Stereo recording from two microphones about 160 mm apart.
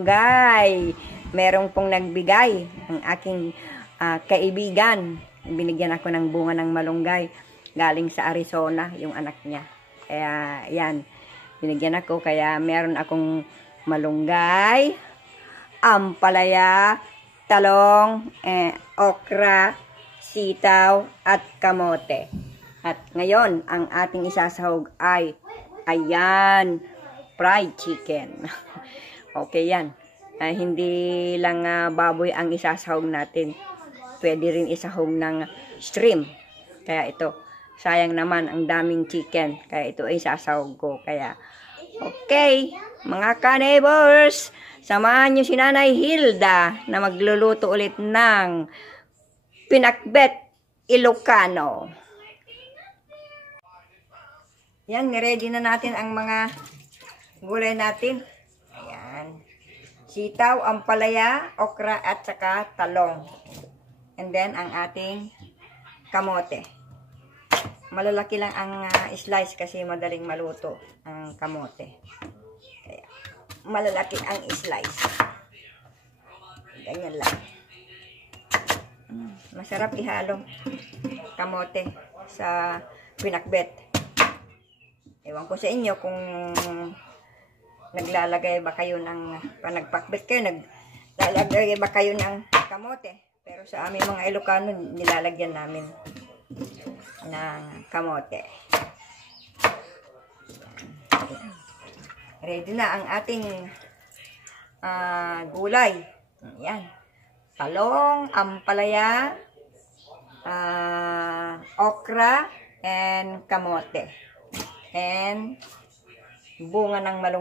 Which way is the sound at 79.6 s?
10° left (ahead or behind).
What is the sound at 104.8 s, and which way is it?
Speech, 10° left (ahead or behind).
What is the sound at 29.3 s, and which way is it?
Mantra, 5° left (ahead or behind).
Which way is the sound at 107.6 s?
10° left (ahead or behind).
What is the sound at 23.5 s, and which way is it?
A woman's voice, 20° left (ahead or behind).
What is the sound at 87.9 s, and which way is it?
Speech, 10° left (ahead or behind).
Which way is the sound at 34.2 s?
5° left (ahead or behind).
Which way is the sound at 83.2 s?
10° left (ahead or behind).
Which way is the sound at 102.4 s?
Centre (ahead or behind).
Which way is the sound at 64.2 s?
5° left (ahead or behind).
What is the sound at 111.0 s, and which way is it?
Speech, 15° left (ahead or behind).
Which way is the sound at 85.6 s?
10° left (ahead or behind).